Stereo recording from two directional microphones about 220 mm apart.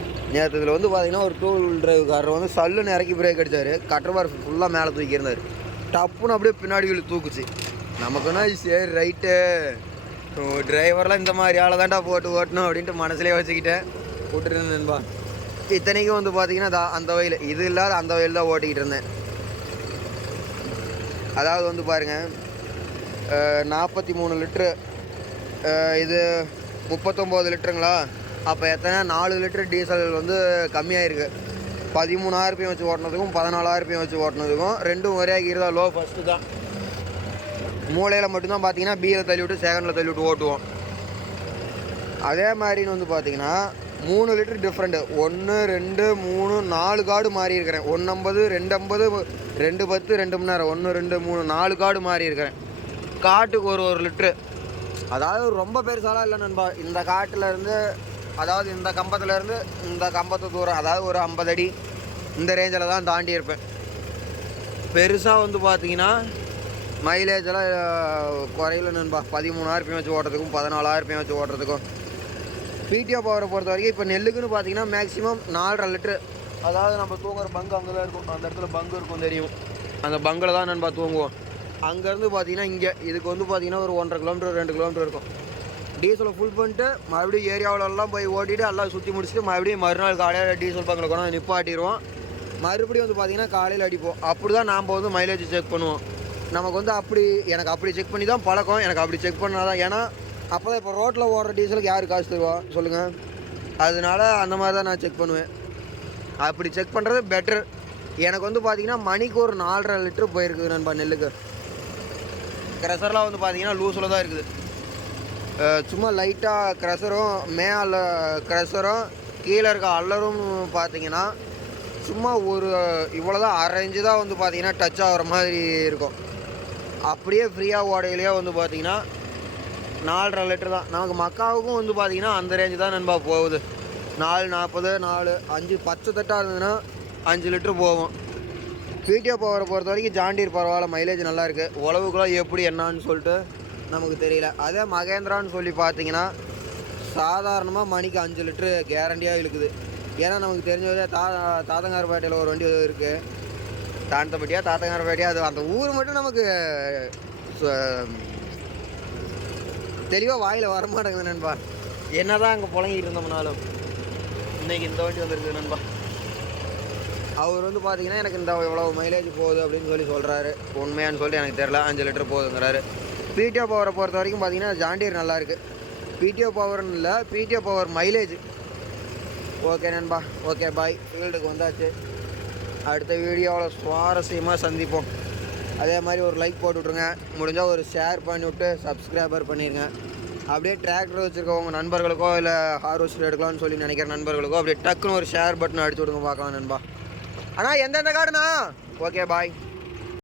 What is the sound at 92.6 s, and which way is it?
Speech, 30° right (ahead or behind).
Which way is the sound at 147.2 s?
25° right (ahead or behind).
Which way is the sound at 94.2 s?
5° right (ahead or behind).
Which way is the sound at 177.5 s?
10° right (ahead or behind).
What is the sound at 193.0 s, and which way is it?
Speech, 30° right (ahead or behind).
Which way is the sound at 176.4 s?
25° right (ahead or behind).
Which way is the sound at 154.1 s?
10° right (ahead or behind).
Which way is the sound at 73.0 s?
15° right (ahead or behind).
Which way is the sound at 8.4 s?
20° right (ahead or behind).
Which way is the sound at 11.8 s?
10° right (ahead or behind).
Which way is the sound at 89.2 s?
10° right (ahead or behind).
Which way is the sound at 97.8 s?
5° right (ahead or behind).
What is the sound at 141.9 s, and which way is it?
Speech, 35° left (ahead or behind).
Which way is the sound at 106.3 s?
15° right (ahead or behind).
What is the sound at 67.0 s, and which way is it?
Speech, 10° right (ahead or behind).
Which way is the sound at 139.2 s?
10° right (ahead or behind).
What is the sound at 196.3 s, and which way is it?
A man's voice, 20° right (ahead or behind).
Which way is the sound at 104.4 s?
5° right (ahead or behind).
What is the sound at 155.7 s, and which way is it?
A man's voice, 30° right (ahead or behind).